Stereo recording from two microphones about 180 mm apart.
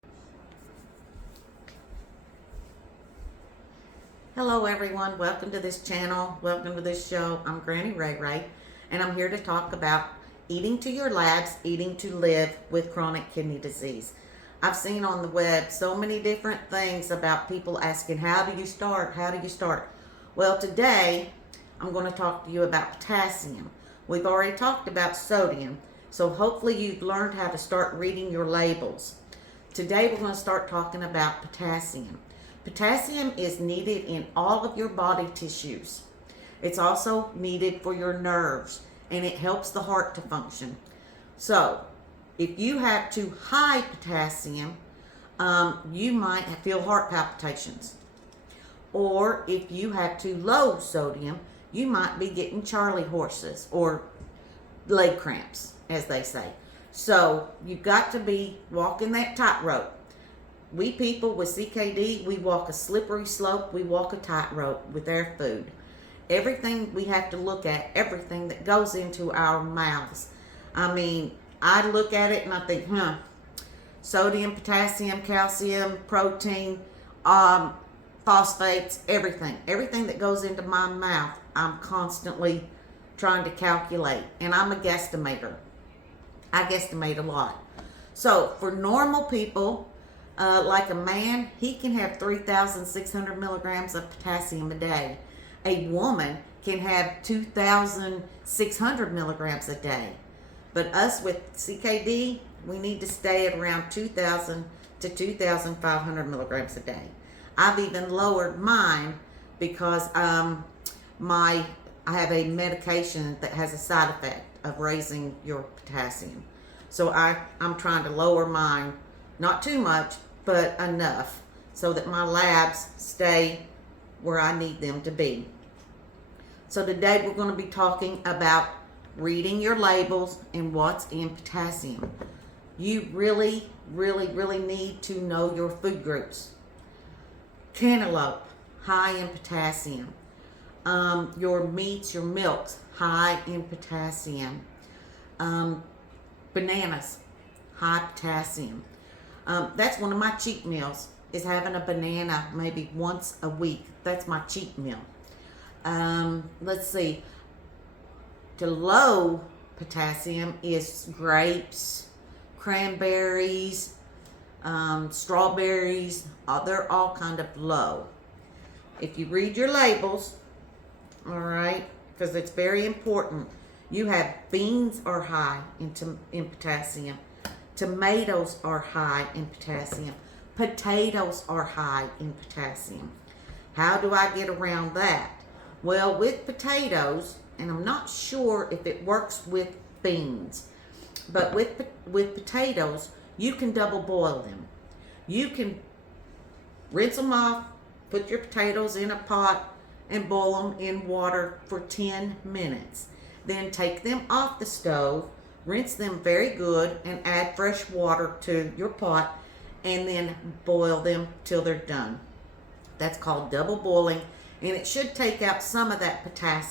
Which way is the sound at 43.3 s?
15° right (ahead or behind).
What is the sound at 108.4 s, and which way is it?
A woman's voice, 15° right (ahead or behind).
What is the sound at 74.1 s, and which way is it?
A woman's voice, 15° right (ahead or behind).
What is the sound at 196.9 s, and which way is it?
Speech, 15° right (ahead or behind).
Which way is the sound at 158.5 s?
15° right (ahead or behind).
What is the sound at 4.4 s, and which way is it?
Speech, 15° right (ahead or behind).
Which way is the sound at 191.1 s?
15° right (ahead or behind).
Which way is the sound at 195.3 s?
15° right (ahead or behind).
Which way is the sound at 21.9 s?
15° right (ahead or behind).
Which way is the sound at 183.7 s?
15° right (ahead or behind).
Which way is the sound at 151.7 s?
15° right (ahead or behind).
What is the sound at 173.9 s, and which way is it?
A woman's voice, 15° right (ahead or behind).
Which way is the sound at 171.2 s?
15° right (ahead or behind).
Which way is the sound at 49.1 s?
15° right (ahead or behind).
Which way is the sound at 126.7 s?
15° right (ahead or behind).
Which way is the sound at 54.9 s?
15° right (ahead or behind).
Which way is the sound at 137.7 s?
15° right (ahead or behind).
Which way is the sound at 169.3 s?
15° right (ahead or behind).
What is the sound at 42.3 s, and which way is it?
Speech, 15° right (ahead or behind).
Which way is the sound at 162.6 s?
15° right (ahead or behind).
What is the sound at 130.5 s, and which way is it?
Speech, 15° right (ahead or behind).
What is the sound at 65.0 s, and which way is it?
A woman's voice, 15° right (ahead or behind).